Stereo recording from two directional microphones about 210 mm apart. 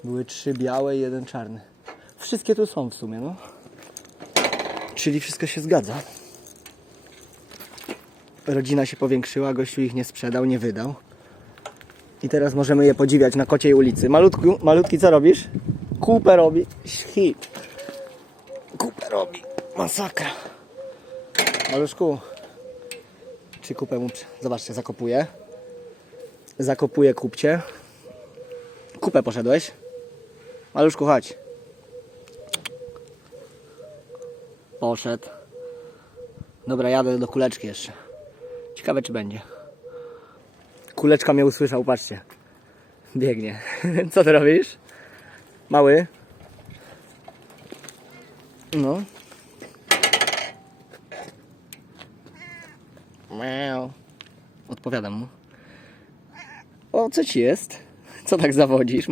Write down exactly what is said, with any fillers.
Były trzy białe i jeden czarny. Wszystkie tu są w sumie, no. Czyli wszystko się zgadza. Rodzina się powiększyła, gościu ich nie sprzedał, nie wydał. I teraz możemy je podziwiać na Kociej ulicy. Malutku, malutki, co robisz? Kupę robi. Hit. Kupę robi. Masakra. Maluszku. Czy kupę mu... Zobaczcie, zakopuje. Zakopuje kupcie. Kupę poszedłeś? Maluszku, chodź. Poszedł. Dobra, jadę do kuleczki jeszcze. Ciekawe, czy będzie. Kuleczka mnie usłyszał, patrzcie. Biegnie. Co ty robisz? Mały? No. Miau. Odpowiadam mu. O, co ci jest? Co tak zawodzisz?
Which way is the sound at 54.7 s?
Centre (ahead or behind).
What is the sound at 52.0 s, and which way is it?
Cat, 15° left (ahead or behind).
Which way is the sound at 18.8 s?
20° left (ahead or behind).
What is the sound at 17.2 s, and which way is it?
Speech, 20° left (ahead or behind).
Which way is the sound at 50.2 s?
45° left (ahead or behind).